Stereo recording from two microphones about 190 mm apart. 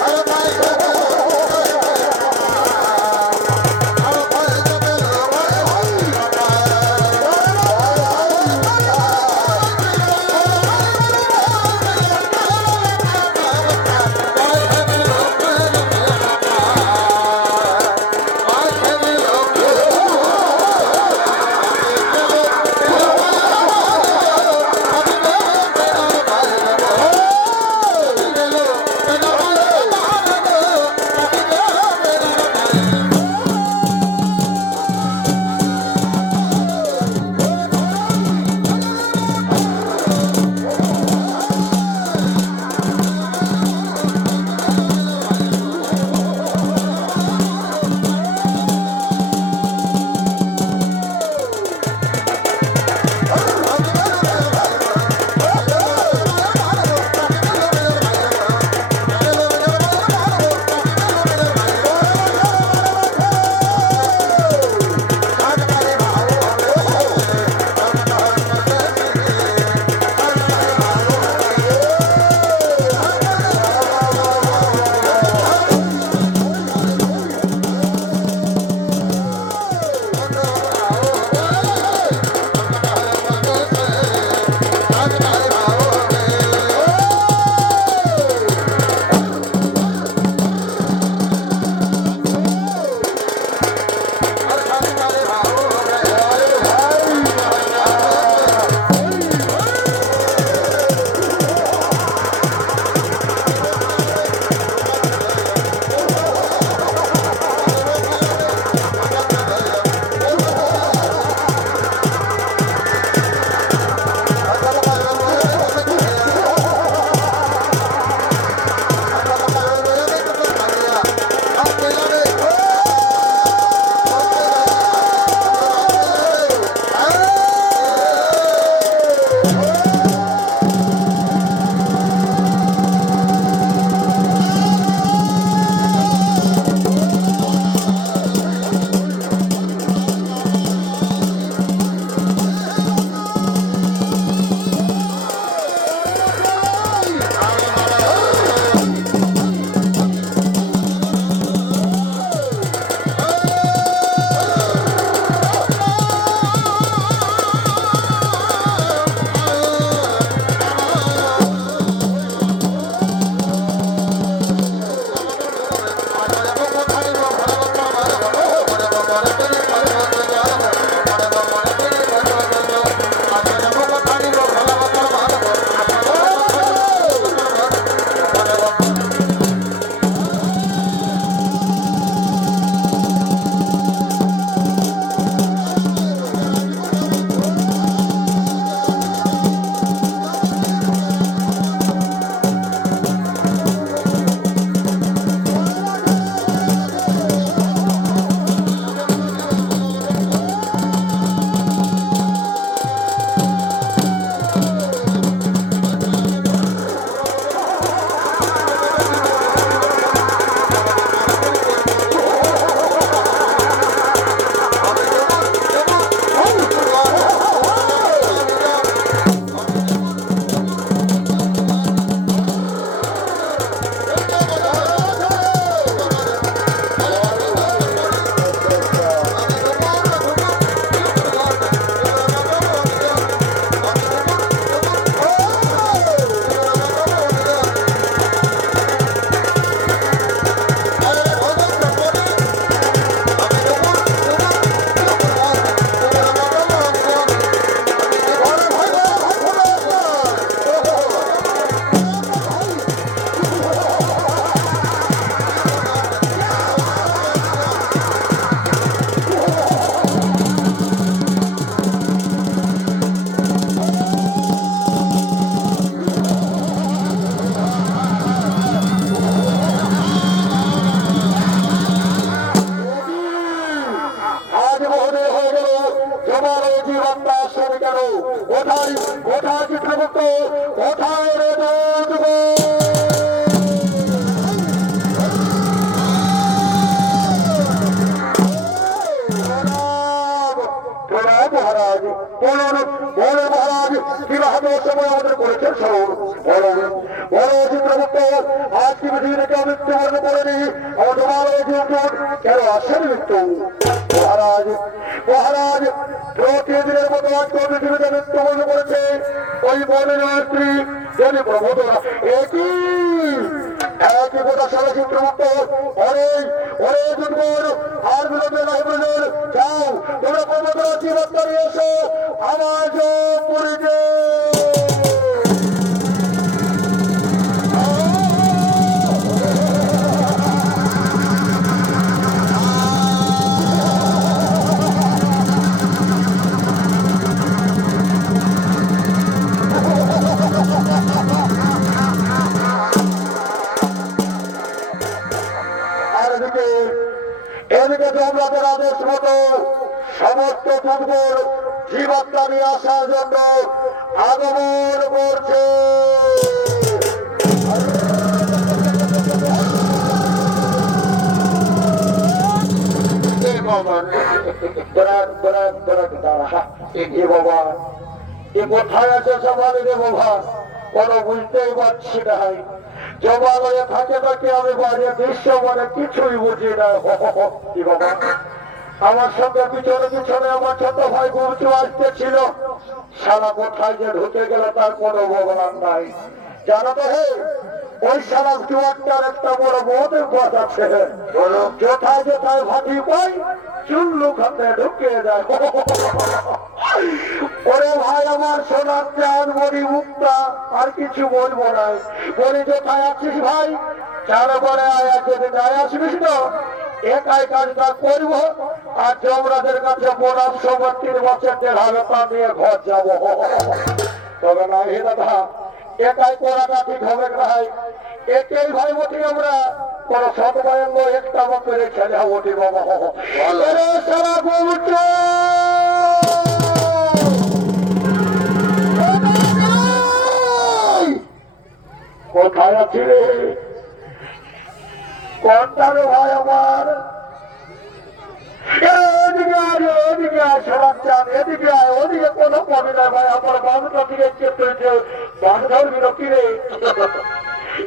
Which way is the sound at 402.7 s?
5° left (ahead or behind).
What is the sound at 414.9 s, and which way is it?
A man's voice, centre (ahead or behind).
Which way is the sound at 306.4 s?
15° left (ahead or behind).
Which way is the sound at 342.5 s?
35° left (ahead or behind).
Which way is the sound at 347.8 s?
15° left (ahead or behind).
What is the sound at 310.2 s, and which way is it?
A man's voice, 5° left (ahead or behind).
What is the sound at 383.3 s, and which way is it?
Speech, centre (ahead or behind).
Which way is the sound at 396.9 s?
15° left (ahead or behind).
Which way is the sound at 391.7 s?
15° left (ahead or behind).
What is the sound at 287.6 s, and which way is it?
Music, 40° left (ahead or behind).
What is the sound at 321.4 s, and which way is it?
A man's voice, 15° left (ahead or behind).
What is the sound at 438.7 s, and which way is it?
A man's voice, 20° left (ahead or behind).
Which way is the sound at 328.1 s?
15° left (ahead or behind).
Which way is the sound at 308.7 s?
10° left (ahead or behind).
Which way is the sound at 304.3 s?
15° left (ahead or behind).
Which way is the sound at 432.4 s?
25° right (ahead or behind).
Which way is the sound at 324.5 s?
35° left (ahead or behind).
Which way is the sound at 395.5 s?
10° left (ahead or behind).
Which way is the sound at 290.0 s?
15° left (ahead or behind).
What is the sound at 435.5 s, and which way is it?
Speech, 10° left (ahead or behind).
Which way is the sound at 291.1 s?
15° left (ahead or behind).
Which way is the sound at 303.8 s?
35° left (ahead or behind).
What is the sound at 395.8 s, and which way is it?
Music, 35° left (ahead or behind).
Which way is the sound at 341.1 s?
15° left (ahead or behind).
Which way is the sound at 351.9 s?
20° left (ahead or behind).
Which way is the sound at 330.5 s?
15° left (ahead or behind).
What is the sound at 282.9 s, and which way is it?
Music, 30° left (ahead or behind).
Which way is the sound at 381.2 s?
5° left (ahead or behind).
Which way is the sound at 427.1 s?
5° left (ahead or behind).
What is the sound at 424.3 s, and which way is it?
Music, centre (ahead or behind).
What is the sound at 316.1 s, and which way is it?
A man's voice, 15° left (ahead or behind).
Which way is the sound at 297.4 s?
15° left (ahead or behind).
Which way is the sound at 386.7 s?
20° left (ahead or behind).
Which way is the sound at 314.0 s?
20° left (ahead or behind).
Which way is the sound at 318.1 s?
15° left (ahead or behind).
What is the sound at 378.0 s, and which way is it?
Speech, 60° left (ahead or behind).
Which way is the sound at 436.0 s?
20° left (ahead or behind).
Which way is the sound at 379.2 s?
10° left (ahead or behind).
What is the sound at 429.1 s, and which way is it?
Music, 25° right (ahead or behind).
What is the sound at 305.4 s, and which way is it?
Music, 15° left (ahead or behind).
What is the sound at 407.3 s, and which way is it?
A man's voice, centre (ahead or behind).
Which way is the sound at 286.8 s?
20° left (ahead or behind).